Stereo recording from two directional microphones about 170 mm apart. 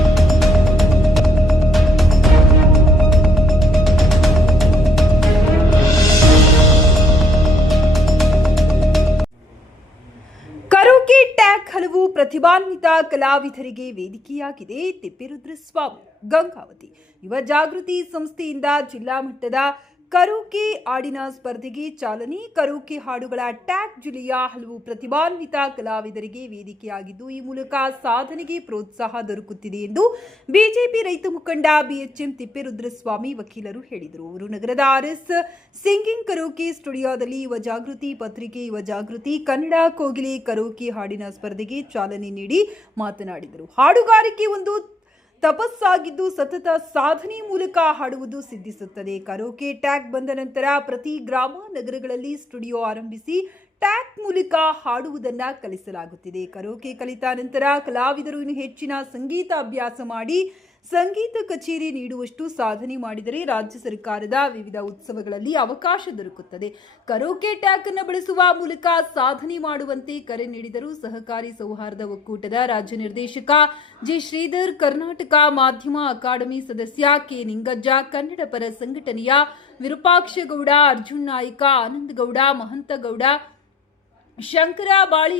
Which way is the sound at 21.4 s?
Centre (ahead or behind).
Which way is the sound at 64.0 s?
5° left (ahead or behind).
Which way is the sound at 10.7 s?
5° left (ahead or behind).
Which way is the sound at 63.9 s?
5° right (ahead or behind).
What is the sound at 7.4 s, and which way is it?
Music, centre (ahead or behind).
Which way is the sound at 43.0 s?
10° right (ahead or behind).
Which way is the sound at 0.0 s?
Centre (ahead or behind).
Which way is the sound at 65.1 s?
25° left (ahead or behind).